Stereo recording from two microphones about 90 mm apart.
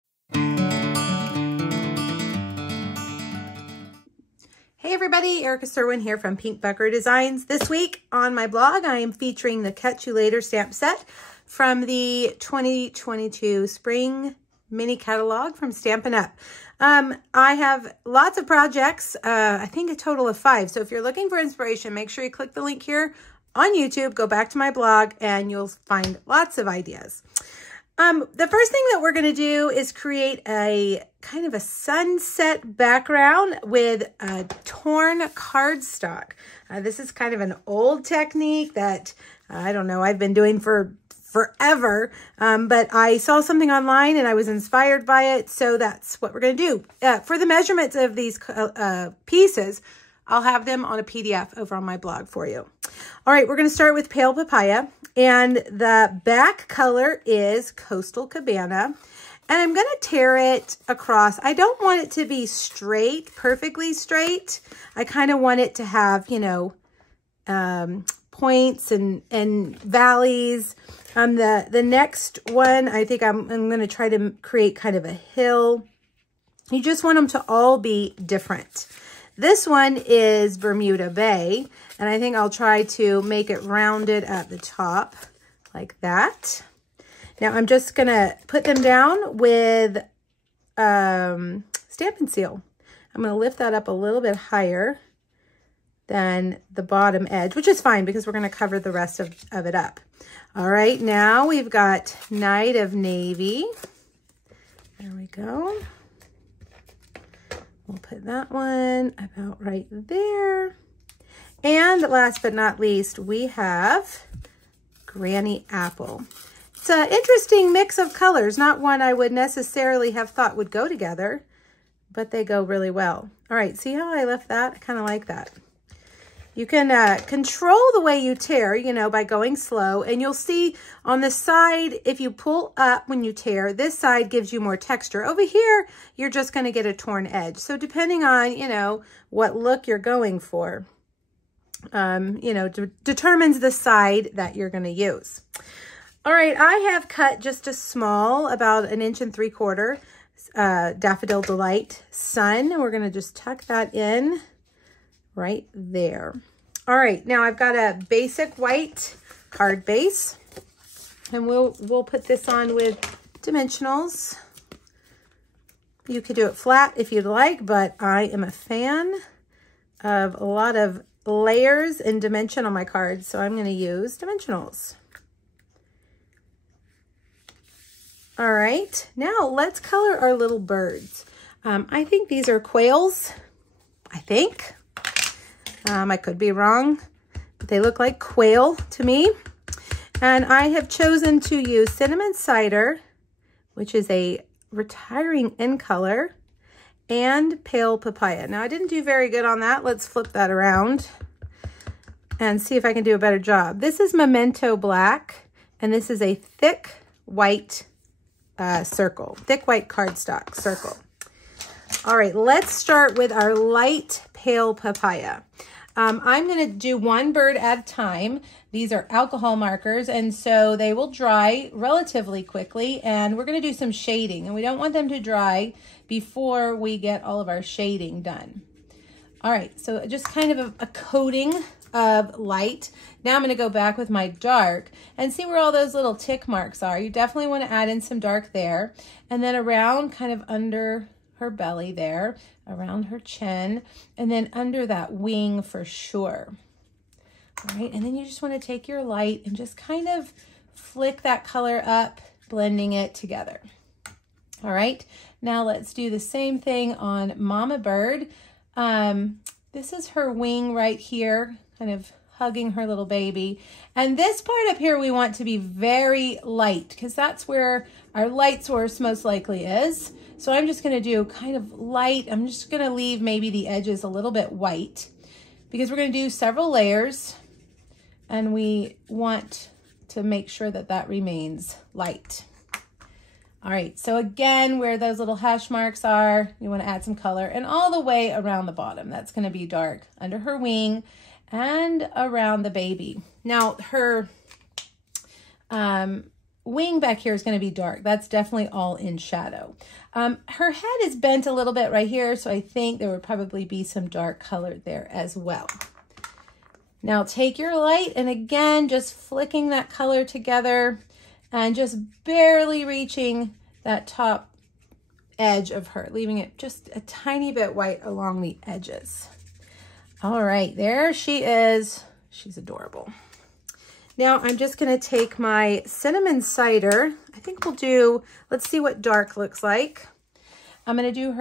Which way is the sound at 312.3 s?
90° left.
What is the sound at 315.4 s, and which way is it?
Speech, 90° left.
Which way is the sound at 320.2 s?
15° left (ahead or behind).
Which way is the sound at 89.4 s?
30° left (ahead or behind).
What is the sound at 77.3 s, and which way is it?
A woman's voice, 25° left (ahead or behind).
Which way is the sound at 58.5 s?
35° left (ahead or behind).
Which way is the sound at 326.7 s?
35° left (ahead or behind).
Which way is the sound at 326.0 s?
40° left (ahead or behind).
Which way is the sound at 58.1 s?
10° left (ahead or behind).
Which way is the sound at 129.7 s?
15° left (ahead or behind).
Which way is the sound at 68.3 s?
70° left (ahead or behind).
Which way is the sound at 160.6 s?
5° left (ahead or behind).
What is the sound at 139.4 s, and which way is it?
Speech, 35° left (ahead or behind).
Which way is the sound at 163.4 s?
45° left (ahead or behind).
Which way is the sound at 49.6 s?
15° left (ahead or behind).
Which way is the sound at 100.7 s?
35° left (ahead or behind).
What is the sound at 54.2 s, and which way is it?
Speech, 5° left (ahead or behind).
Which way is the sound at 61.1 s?
35° left (ahead or behind).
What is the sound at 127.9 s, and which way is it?
Speech, 30° left (ahead or behind).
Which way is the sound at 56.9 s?
40° left (ahead or behind).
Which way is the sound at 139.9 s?
10° left (ahead or behind).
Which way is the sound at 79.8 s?
25° left (ahead or behind).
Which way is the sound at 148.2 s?
30° left (ahead or behind).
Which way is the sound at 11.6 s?
25° left (ahead or behind).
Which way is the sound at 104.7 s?
15° left (ahead or behind).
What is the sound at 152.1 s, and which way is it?
Speech, 45° left (ahead or behind).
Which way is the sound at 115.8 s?
10° left (ahead or behind).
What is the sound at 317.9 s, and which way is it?
Speech, 45° left (ahead or behind).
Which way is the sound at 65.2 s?
20° left (ahead or behind).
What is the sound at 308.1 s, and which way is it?
Speech, 90° left.